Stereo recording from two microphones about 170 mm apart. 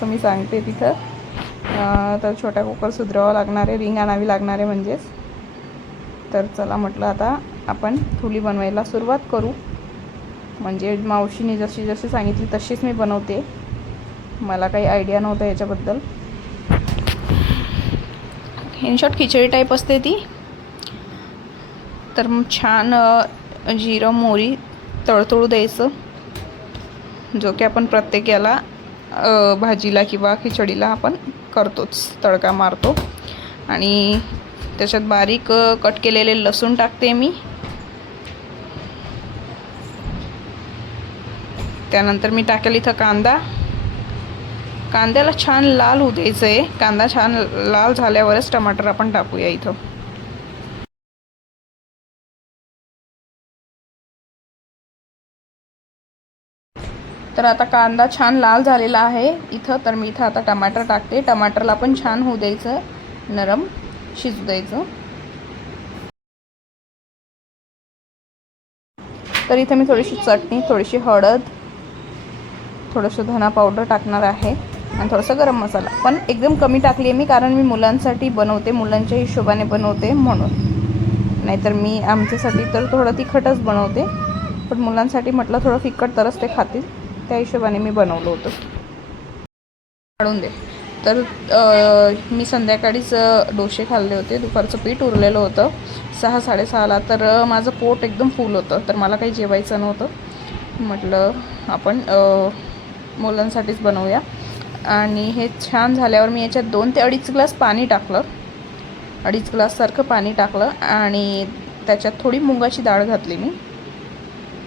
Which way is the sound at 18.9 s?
25° left (ahead or behind).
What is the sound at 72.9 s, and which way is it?
A woman's voice, 20° left (ahead or behind).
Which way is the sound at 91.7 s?
30° left (ahead or behind).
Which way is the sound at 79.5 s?
10° left (ahead or behind).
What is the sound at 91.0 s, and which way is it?
Speech, 30° left (ahead or behind).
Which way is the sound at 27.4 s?
30° left (ahead or behind).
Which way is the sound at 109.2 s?
25° left (ahead or behind).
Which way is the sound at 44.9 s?
30° left (ahead or behind).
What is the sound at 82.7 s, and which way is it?
A woman's voice, 15° left (ahead or behind).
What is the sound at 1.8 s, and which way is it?
A woman's voice, 20° left (ahead or behind).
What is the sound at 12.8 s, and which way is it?
A woman's voice, 10° left (ahead or behind).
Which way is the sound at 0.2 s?
25° left (ahead or behind).